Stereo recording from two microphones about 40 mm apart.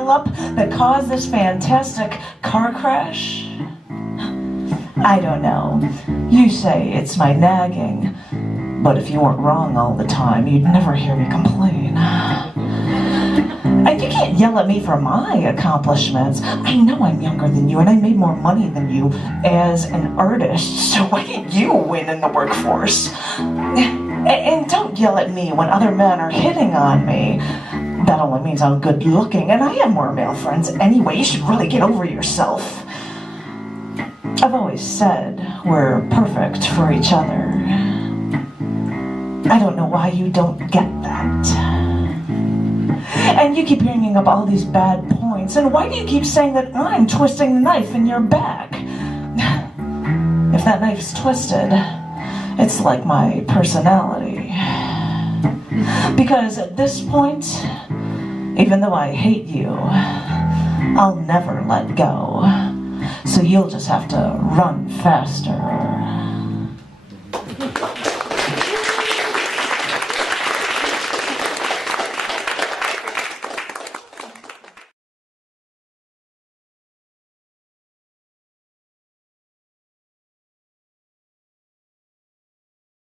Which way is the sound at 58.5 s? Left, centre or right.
Left.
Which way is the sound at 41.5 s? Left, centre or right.
Centre.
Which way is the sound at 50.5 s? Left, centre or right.
Centre.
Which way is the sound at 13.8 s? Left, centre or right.
Centre.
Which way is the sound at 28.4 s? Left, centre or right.
Left.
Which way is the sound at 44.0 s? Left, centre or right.
Centre.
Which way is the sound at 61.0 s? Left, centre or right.
Left.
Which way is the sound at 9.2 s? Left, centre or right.
Left.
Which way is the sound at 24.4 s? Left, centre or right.
Centre.